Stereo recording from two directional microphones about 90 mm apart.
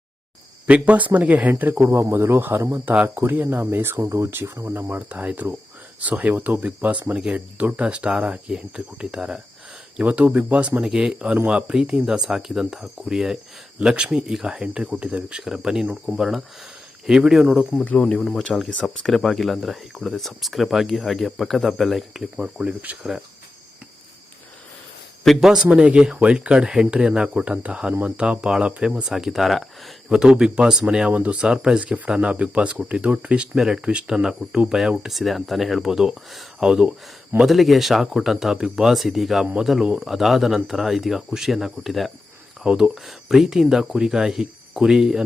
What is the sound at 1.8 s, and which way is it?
Speech, 30° right (ahead or behind).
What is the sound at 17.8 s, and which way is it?
Speech, 10° left (ahead or behind).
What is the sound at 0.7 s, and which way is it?
Speech, 15° right (ahead or behind).